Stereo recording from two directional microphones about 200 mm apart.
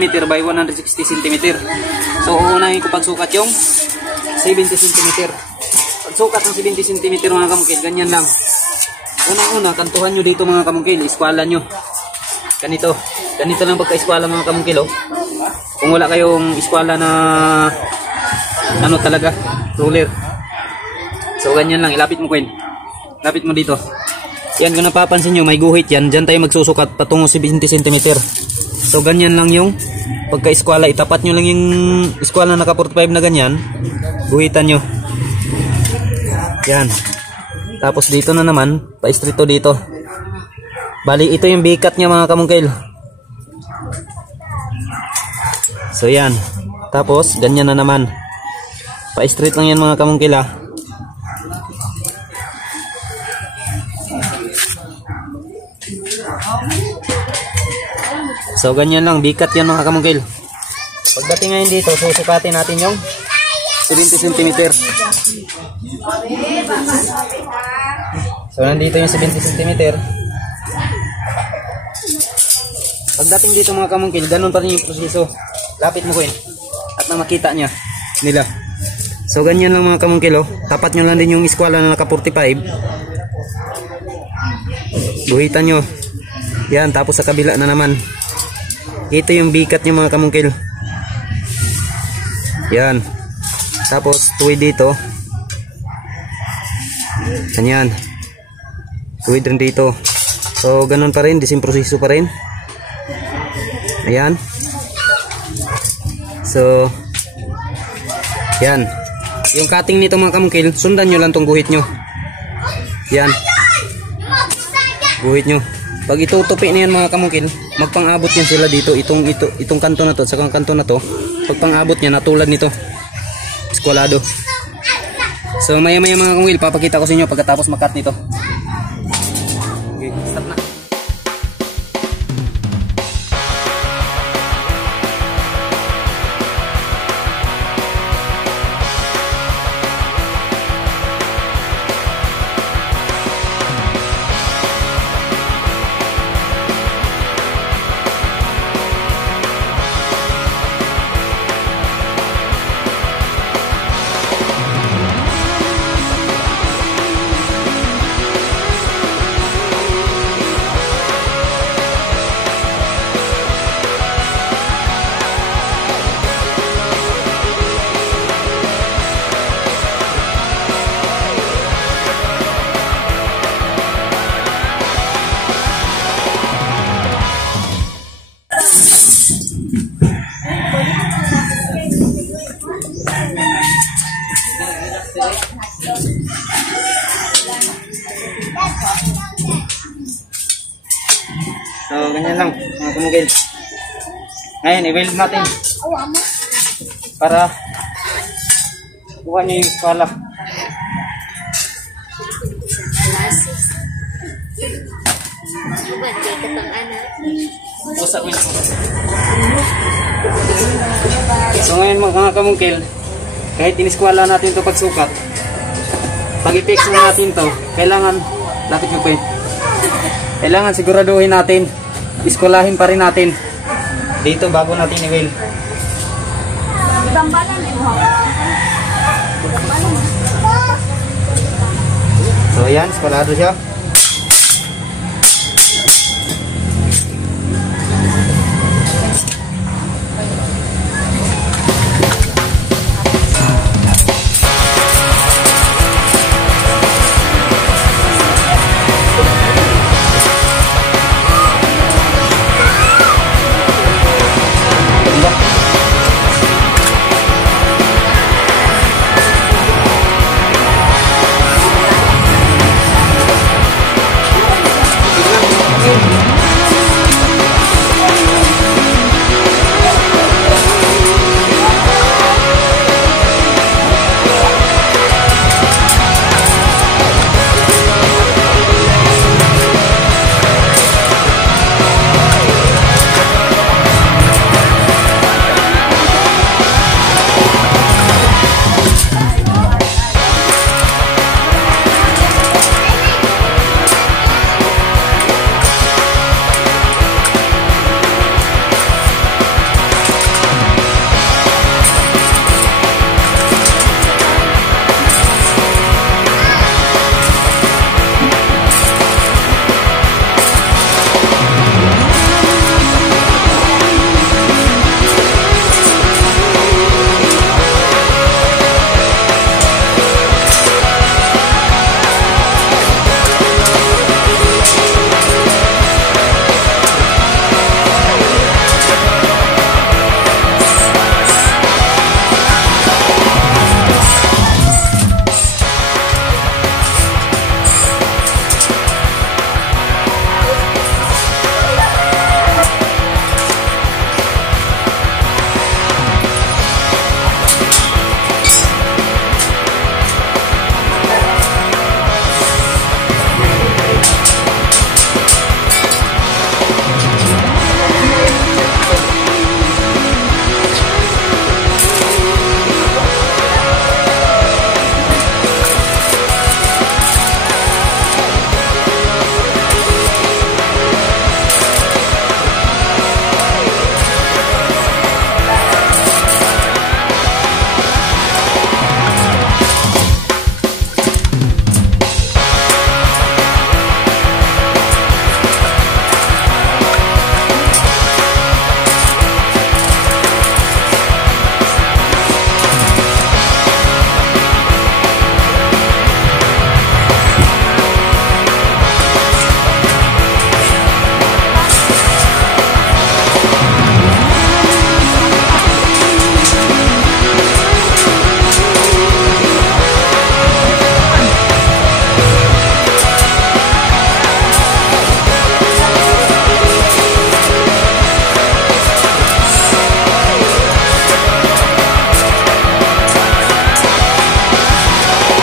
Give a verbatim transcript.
by one hundred sixty centimeter. So uunahin ko pagsukat yung seventy centimeter. Pagsukat ng seventy centimeter mga kamungkil, ganyan lang. Unang-una, kantuhan nyo dito mga kamungkil, iskwalan nyo. Ganito. Ganito lang pagka-iskwala mga kamungkil. Oh. Kung wala kayong iskwala na ano talaga, ruler. So ganyan lang, ilapit mo Queen. Lapit mo dito. Yan, kung napapansin nyo, may guhit yan. Diyan tayo magsusukat patungo seventy centimeter. So ganyan lang yung pagka-iskwala. Itapat nyo lang yung iskwala na naka forty-five na ganyan. Guhitan nyo. Yan. Tapos dito na naman, pa-istrito dito. Bali, ito yung bikat niya mga kamungkil. So yan. Tapos, ganyan na naman. Pa-straight lang yan mga kamungkil ha. So ganyan lang, bikat yan mga kamungkil. Pagdating ngayon dito, susukatin natin yung seventy centimeter. So nandito yung seventy centimeter. Pagdating dito mga kamungkil, ganun pa rin yung proseso. Lapit mo ko yun at na makita niya nila. So ganyan lang mga kamungkil oh. Tapat nyo lang din yung iskwala na naka forty-five. Buhitan nyo. Yan, tapos sa kabila na naman. Ito yung bikat nyo mga kamungkil. Yan. Tapos tuwid dito. Ganyan. Tuwid rin dito. So ganun pa rin, disim proseso pa rin. Ayan. So yan. Yung cutting nito mga kamungkil, sundan nyo lang tong guhit nyo. Yan. Guhit nyo. Pag itutupi na yan mga kamungkil, magpang-abot yan sila dito. Itong, ito, itong kanto na to, sa kanto na to, pagpang-abot niya, natulad nito. Eskwalado. So maya maya mga kamungkil, papakita ko sa inyo pagkatapos makat nito. Okay, stop na. So ganyan lang mga kamungkil. Ngayon i-weld natin para kuha niyo yung eskwala. So ngayon mga kamungkil, kahit iniskwala natin ito pagsukat, pag i-fix natin to, kailangan lapit mo pa yun. Kailangan siguraduhin natin Iskulahin pa rin natin. Dito bago natin i-wheel. So yan, iskulado siya.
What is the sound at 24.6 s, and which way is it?
Speech, 30° right (ahead or behind).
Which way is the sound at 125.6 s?
60° right (ahead or behind).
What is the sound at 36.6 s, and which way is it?
Speech, 40° right (ahead or behind).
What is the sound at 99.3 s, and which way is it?
Speech, 55° right (ahead or behind).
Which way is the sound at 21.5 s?
Centre (ahead or behind).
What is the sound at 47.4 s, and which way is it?
Speech, 25° right (ahead or behind).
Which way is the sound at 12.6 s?
Centre (ahead or behind).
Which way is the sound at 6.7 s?
5° right (ahead or behind).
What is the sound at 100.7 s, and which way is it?
Speech, 65° right (ahead or behind).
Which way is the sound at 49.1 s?
25° right (ahead or behind).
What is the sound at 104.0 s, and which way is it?
Speech, 55° right (ahead or behind).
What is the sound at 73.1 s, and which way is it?
Speech, 5° right (ahead or behind).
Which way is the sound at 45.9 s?
30° right (ahead or behind).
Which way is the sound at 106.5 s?
55° right (ahead or behind).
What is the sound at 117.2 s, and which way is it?
Speech, 45° right (ahead or behind).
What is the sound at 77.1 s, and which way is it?
Speech, 25° right (ahead or behind).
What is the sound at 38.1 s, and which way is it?
Speech, 10° right (ahead or behind).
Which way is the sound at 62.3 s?
15° right (ahead or behind).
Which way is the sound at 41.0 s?
20° right (ahead or behind).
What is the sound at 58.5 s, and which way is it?
Speech, 30° right (ahead or behind).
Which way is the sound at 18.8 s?
Centre (ahead or behind).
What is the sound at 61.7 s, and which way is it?
Speech, 5° right (ahead or behind).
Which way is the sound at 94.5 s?
55° right (ahead or behind).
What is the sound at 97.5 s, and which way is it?
Speech, 55° right (ahead or behind).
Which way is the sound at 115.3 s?
55° right (ahead or behind).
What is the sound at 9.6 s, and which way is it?
Speech, 20° right (ahead or behind).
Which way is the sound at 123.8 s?
55° right (ahead or behind).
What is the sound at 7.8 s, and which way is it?
Speech, 15° right (ahead or behind).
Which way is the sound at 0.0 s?
10° right (ahead or behind).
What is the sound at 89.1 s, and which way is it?
Speech, 55° right (ahead or behind).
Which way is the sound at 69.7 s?
30° right (ahead or behind).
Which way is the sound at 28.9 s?
40° right (ahead or behind).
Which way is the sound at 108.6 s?
60° right (ahead or behind).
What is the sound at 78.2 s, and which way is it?
Speech, 60° right (ahead or behind).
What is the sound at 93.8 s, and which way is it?
Music, 60° right (ahead or behind).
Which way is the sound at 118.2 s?
55° right (ahead or behind).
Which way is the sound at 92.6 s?
55° right (ahead or behind).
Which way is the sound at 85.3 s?
55° right (ahead or behind).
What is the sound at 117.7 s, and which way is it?
Speech, 55° right (ahead or behind).